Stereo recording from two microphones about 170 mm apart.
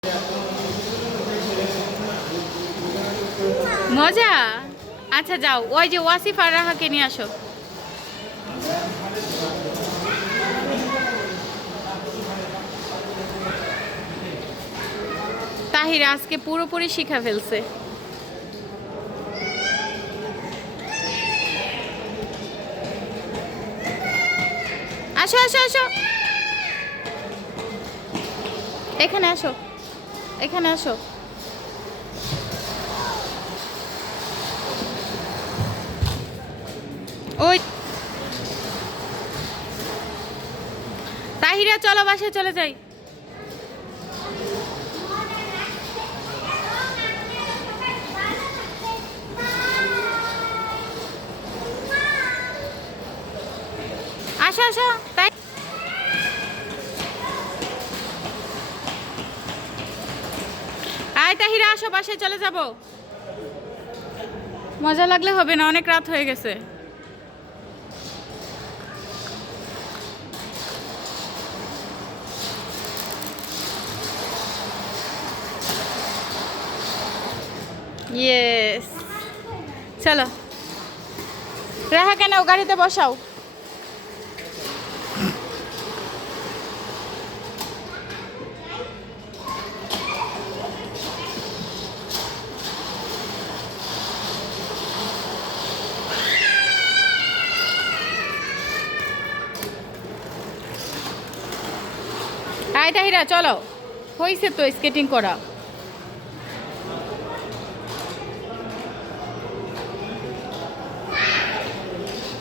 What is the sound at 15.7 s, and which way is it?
Speech, centre (ahead or behind).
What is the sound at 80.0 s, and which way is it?
A woman's voice, 15° right (ahead or behind).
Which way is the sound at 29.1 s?
15° left (ahead or behind).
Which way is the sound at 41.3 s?
Centre (ahead or behind).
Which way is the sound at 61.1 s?
5° right (ahead or behind).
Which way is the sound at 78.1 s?
5° right (ahead or behind).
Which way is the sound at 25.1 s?
Centre (ahead or behind).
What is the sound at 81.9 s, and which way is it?
A woman's voice, 10° right (ahead or behind).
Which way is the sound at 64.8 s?
10° left (ahead or behind).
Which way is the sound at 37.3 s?
Centre (ahead or behind).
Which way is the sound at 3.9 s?
5° right (ahead or behind).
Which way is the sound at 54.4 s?
5° right (ahead or behind).